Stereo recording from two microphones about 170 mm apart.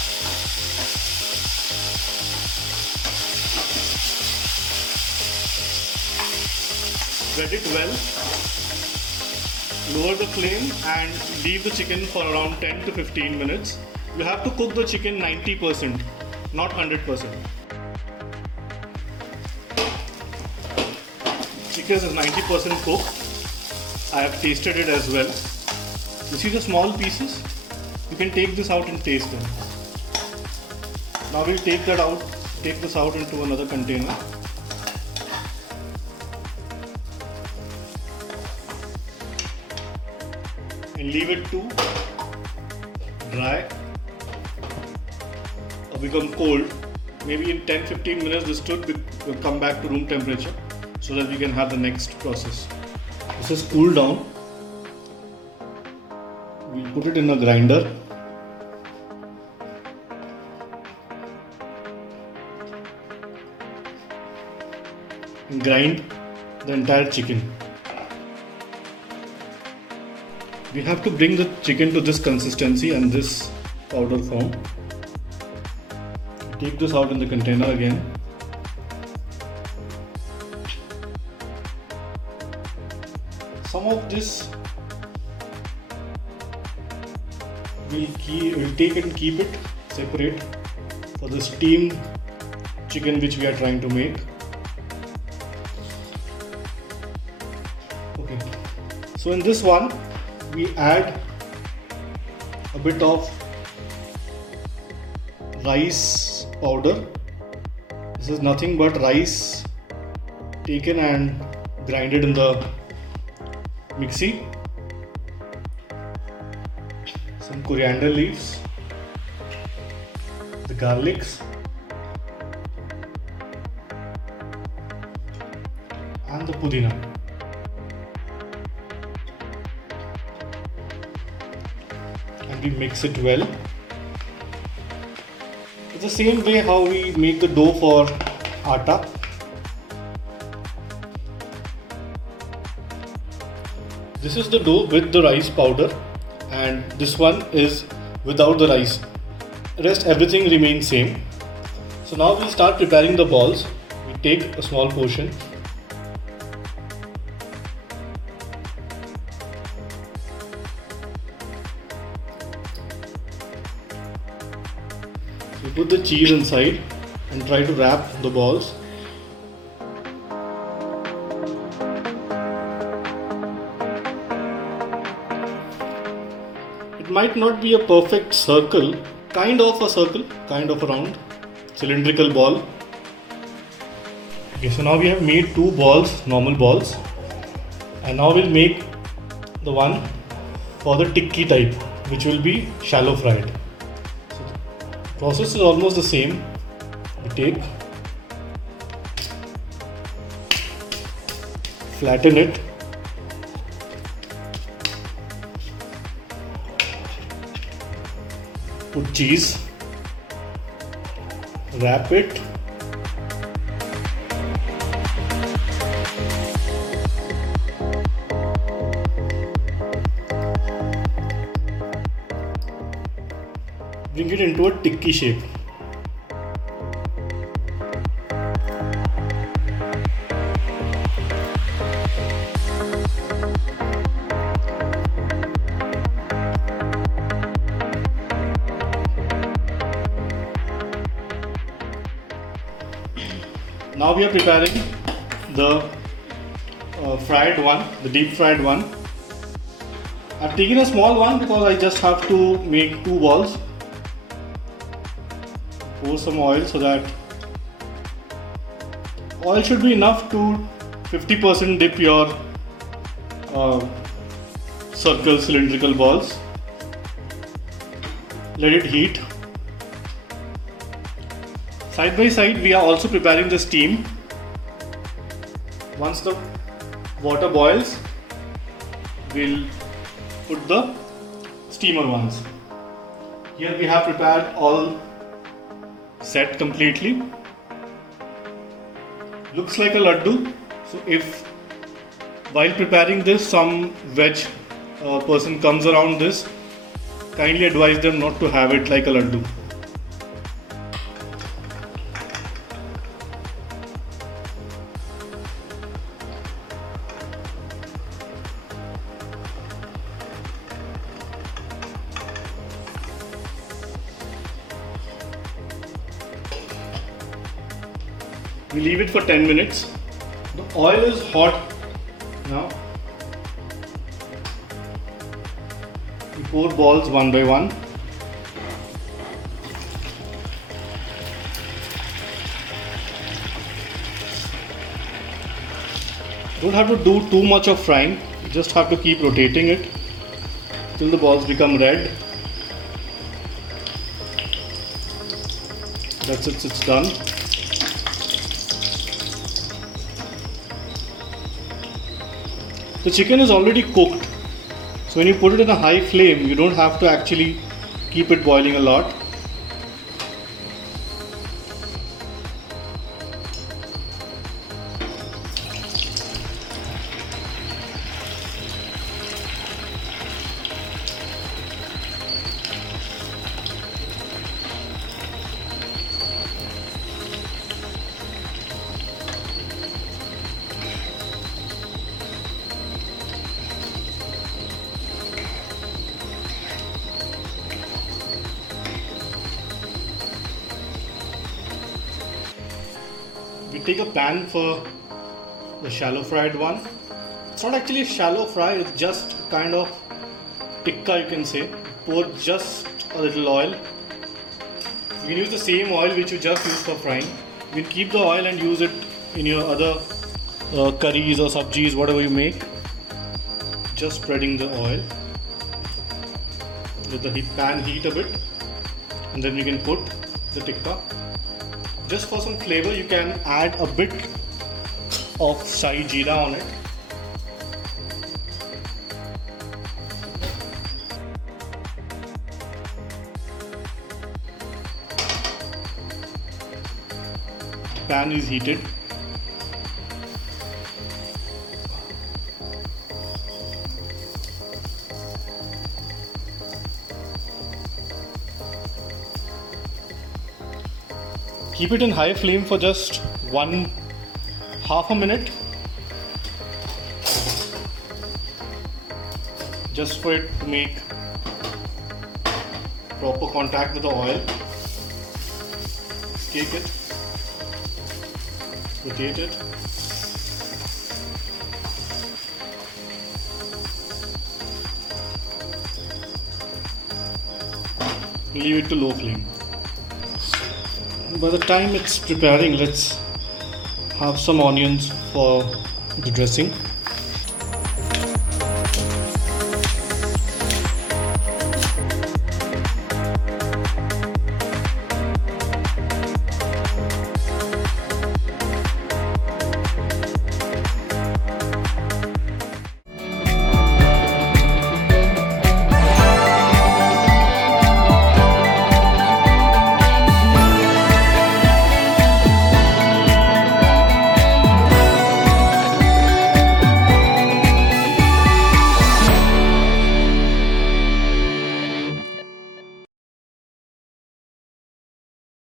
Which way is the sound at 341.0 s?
60° right (ahead or behind).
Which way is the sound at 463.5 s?
50° right (ahead or behind).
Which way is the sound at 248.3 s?
50° right (ahead or behind).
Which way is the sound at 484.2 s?
45° right (ahead or behind).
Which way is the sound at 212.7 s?
Centre (ahead or behind).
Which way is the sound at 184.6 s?
50° right (ahead or behind).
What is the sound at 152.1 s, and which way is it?
Speech, 45° right (ahead or behind).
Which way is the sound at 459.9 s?
35° right (ahead or behind).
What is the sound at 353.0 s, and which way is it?
Speech, 60° right (ahead or behind).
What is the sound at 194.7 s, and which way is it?
Music, centre (ahead or behind).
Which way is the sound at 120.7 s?
60° right (ahead or behind).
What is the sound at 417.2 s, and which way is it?
Speech, 55° right (ahead or behind).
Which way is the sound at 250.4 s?
50° right (ahead or behind).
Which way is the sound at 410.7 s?
40° right (ahead or behind).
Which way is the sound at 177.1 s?
40° right (ahead or behind).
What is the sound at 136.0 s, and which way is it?
Speech, 50° right (ahead or behind).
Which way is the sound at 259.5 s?
45° right (ahead or behind).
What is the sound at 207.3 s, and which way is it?
Music, centre (ahead or behind).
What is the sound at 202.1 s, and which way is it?
Speech, 45° right (ahead or behind).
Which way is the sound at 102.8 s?
60° right (ahead or behind).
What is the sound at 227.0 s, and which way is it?
Music, centre (ahead or behind).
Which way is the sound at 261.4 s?
50° right (ahead or behind).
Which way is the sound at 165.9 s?
45° right (ahead or behind).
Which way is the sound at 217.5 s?
Centre (ahead or behind).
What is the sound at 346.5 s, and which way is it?
Speech, 55° right (ahead or behind).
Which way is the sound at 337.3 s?
60° right (ahead or behind).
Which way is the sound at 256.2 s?
50° right (ahead or behind).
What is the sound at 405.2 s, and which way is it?
Speech, 60° right (ahead or behind).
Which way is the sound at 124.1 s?
Centre (ahead or behind).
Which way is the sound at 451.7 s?
40° right (ahead or behind).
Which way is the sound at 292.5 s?
55° right (ahead or behind).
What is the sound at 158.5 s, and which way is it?
Music, centre (ahead or behind).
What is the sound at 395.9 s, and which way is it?
Speech, 55° right (ahead or behind).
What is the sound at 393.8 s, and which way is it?
Speech, 55° right (ahead or behind).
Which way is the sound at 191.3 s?
45° right (ahead or behind).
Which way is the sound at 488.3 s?
Centre (ahead or behind).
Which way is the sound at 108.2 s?
55° right (ahead or behind).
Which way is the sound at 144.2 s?
50° right (ahead or behind).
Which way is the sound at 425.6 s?
55° right (ahead or behind).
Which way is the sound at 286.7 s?
50° right (ahead or behind).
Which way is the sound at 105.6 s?
60° right (ahead or behind).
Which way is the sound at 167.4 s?
40° right (ahead or behind).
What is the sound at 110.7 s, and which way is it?
Speech, 55° right (ahead or behind).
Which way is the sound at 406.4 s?
60° right (ahead or behind).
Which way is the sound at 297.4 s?
55° right (ahead or behind).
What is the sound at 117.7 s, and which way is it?
Speech, 60° right (ahead or behind).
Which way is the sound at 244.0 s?
50° right (ahead or behind).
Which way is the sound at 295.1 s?
50° right (ahead or behind).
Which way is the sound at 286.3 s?
50° right (ahead or behind).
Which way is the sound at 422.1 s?
65° right (ahead or behind).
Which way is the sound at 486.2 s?
60° right (ahead or behind).